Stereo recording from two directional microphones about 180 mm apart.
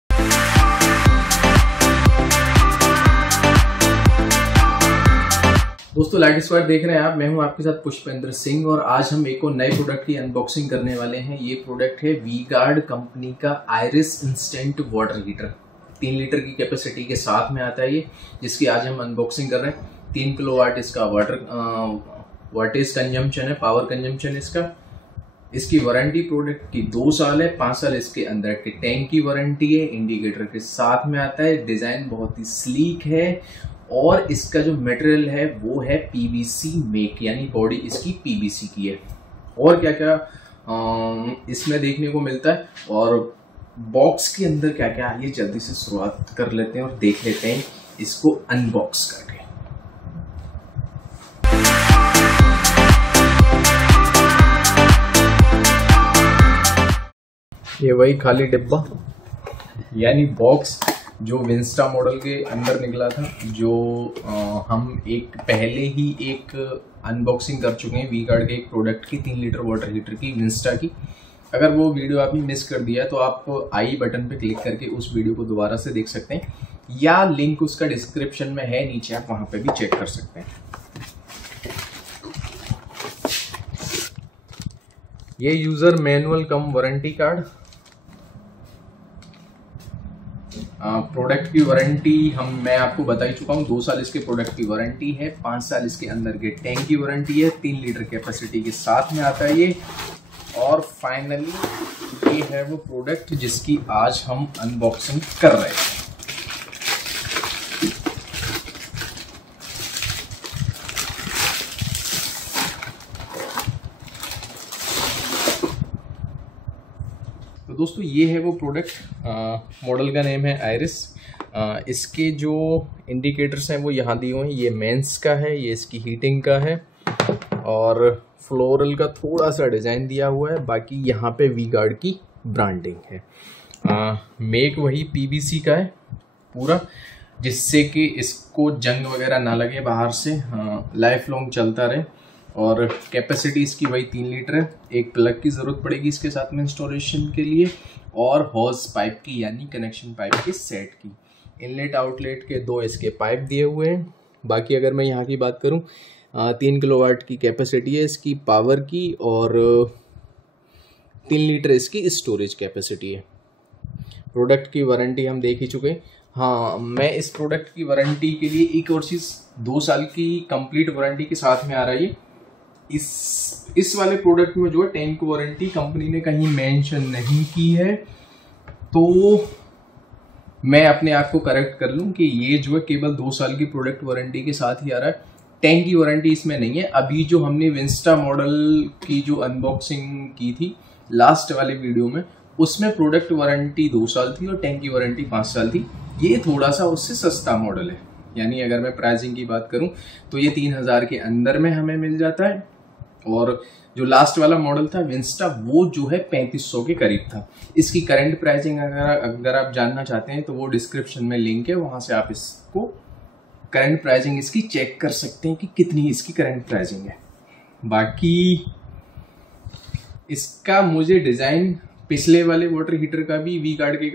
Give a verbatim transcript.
दोस्तों light squad देख रहे हैं आप, मैं हूं आपके साथ पुष्पेंद्र सिंह और आज हम एक और नए प्रोडक्ट की अनबॉक्सिंग करने वाले हैं। ये प्रोडक्ट है वी-गार्ड कंपनी का आयरिस इंस्टेंट वाटर हीटर। तीन लीटर की कैपेसिटी के साथ में आता है ये, जिसकी आज हम अनबॉक्सिंग कर रहे हैं। तीन किलो वाट इसका वाटर वाटेज कंजम्पशन है, पावर कंजम्पशन इसका। इसकी वारंटी प्रोडक्ट की दो साल है, पाँच साल इसके अंदर के टैंक की वारंटी है। इंडिकेटर के साथ में आता है। डिजाइन बहुत ही स्लीक है और इसका जो मटेरियल है वो है पीवीसी मेक, यानी बॉडी इसकी पीवीसी की है। और क्या क्या आ, इसमें देखने को मिलता है और बॉक्स के अंदर क्या क्या है, ये जल्दी से शुरुआत कर लेते हैं और देख लेते हैं इसको अनबॉक्स करके। ये वही खाली डिब्बा, यानी बॉक्स जो विंस्टा मॉडल के अंदर निकला था, जो आ, हम एक पहले ही एक अनबॉक्सिंग कर चुके हैं वी-गार्ड के एक प्रोडक्ट की, तीन लीटर वाटर हीटर की विंस्टा की। अगर वो वीडियो आपने मिस कर दिया तो आप आई बटन पे क्लिक करके उस वीडियो को दोबारा से देख सकते हैं, या लिंक उसका डिस्क्रिप्शन में है नीचे, आप वहां पे भी चेक कर सकते हैं। ये यूजर मैनुअल कम वारंटी कार्ड। प्रोडक्ट की वारंटी हम मैं आपको बता ही चुका हूँ, दो साल इसके प्रोडक्ट की वारंटी है, पाँच साल इसके अंदर के टैंक की वारंटी है, तीन लीटर कैपेसिटी के साथ में आता है ये। और फाइनली ये है वो प्रोडक्ट जिसकी आज हम अनबॉक्सिंग कर रहे हैं। तो दोस्तों ये है वो प्रोडक्ट, मॉडल का नेम है आयरिस। आ, इसके जो इंडिकेटर्स हैं वो यहाँ दिए हुए हैं। ये मेंस का है, ये इसकी हीटिंग का है और फ्लोरल का थोड़ा सा डिज़ाइन दिया हुआ है। बाकी यहाँ पे वी-गार्ड की ब्रांडिंग है। आ, मेक वही पीवीसी का है पूरा, जिससे कि इसको जंग वगैरह ना लगे बाहर से, लाइफ लॉन्ग चलता रहे। और कैपेसिटी इसकी वही तीन लीटर है। एक प्लग की ज़रूरत पड़ेगी इसके साथ में इंस्टॉलेशन के लिए, और हॉज पाइप की, यानी कनेक्शन पाइप के सेट की। इनलेट आउटलेट के दो इसके पाइप दिए हुए हैं। बाकी अगर मैं यहाँ की बात करूँ, तीन किलोवाट की कैपेसिटी है इसकी पावर की और तीन लीटर इसकी स्टोरेज कैपेसिटी है। प्रोडक्ट की वारंटी हम देख ही चुके हैं। हाँ, मैं इस प्रोडक्ट की वारंटी के लिए एक और चीज़, दो साल की कंप्लीट वारंटी के साथ में आ रही है। इस इस वाले प्रोडक्ट में जो है टैंक वारंटी कंपनी ने कहीं मेंशन नहीं की है, तो मैं अपने आप को करेक्ट कर लूं कि ये जो है केवल दो साल की प्रोडक्ट वारंटी के साथ ही आ रहा है। टैंक की वारंटी इसमें नहीं है। अभी जो हमने विंस्टा मॉडल की जो अनबॉक्सिंग की थी लास्ट वाले वीडियो में, उसमें प्रोडक्ट वारंटी दो साल थी और टैंक की वारंटी पाँच साल थी। ये थोड़ा सा उससे सस्ता मॉडल है, यानी अगर मैं प्राइसिंग की बात करूं तो ये तीन हजार के अंदर में हमें मिल जाता है। और जो लास्ट वाला मॉडल था विंस्टा, वो जो है पैंतीस सौ के करीब था। इसकी करंट प्राइसिंग अगर अगर आप जानना चाहते हैं तो वो डिस्क्रिप्शन में लिंक है, वहां से आप इसको करंट प्राइसिंग इसकी चेक कर सकते हैं कि कितनी इसकी करंट प्राइसिंग है। बाकी इसका मुझे डिजाइन पिछले वाले वाटर हीटर का भी वी-गार्ड के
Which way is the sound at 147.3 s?
5° right (ahead or behind).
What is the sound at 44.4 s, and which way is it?
Speech, 10° left (ahead or behind).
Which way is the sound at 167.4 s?
Centre (ahead or behind).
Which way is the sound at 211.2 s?
5° left (ahead or behind).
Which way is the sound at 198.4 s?
5° left (ahead or behind).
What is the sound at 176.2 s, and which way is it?
Speech, centre (ahead or behind).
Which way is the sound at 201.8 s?
Centre (ahead or behind).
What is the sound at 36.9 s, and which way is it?
Speech, 10° left (ahead or behind).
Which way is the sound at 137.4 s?
Centre (ahead or behind).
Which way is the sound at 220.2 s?
Centre (ahead or behind).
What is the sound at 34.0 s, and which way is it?
Speech, 10° left (ahead or behind).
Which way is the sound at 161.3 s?
30° right (ahead or behind).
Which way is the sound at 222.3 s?
Centre (ahead or behind).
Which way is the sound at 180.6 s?
5° right (ahead or behind).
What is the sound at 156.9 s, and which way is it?
Speech, 35° right (ahead or behind).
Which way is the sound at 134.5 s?
Centre (ahead or behind).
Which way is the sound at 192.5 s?
5° left (ahead or behind).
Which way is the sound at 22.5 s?
10° left (ahead or behind).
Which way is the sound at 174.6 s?
10° left (ahead or behind).